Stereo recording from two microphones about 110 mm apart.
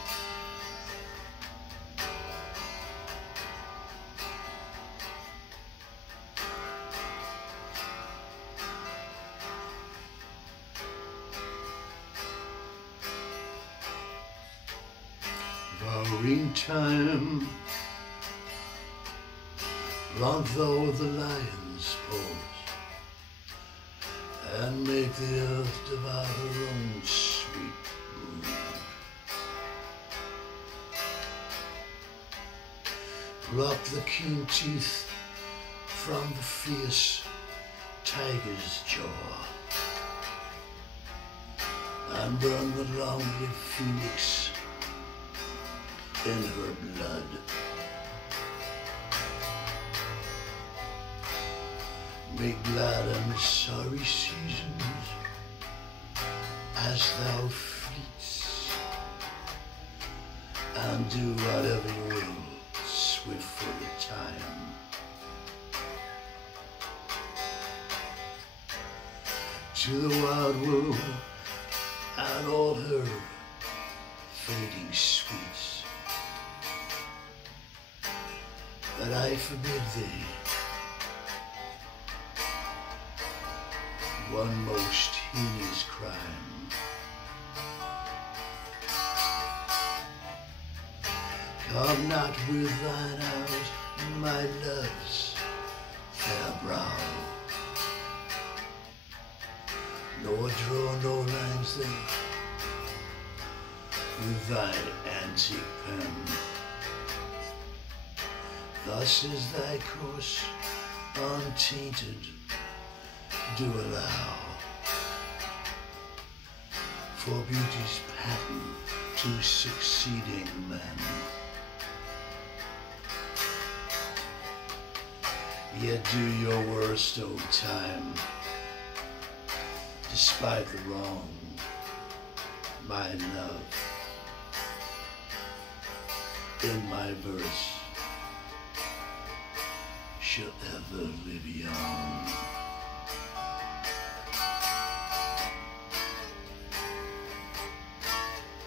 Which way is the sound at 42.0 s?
15° right (ahead or behind).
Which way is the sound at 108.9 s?
20° right (ahead or behind).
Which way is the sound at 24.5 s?
20° right (ahead or behind).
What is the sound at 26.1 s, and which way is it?
Music, 15° right (ahead or behind).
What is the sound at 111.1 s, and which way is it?
Music, 20° right (ahead or behind).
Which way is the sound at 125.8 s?
15° right (ahead or behind).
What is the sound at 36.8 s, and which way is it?
Speech, 20° right (ahead or behind).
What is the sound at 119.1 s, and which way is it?
Music, 20° right (ahead or behind).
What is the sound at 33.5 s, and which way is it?
Speech, 20° right (ahead or behind).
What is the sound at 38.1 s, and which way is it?
Speech, 20° right (ahead or behind).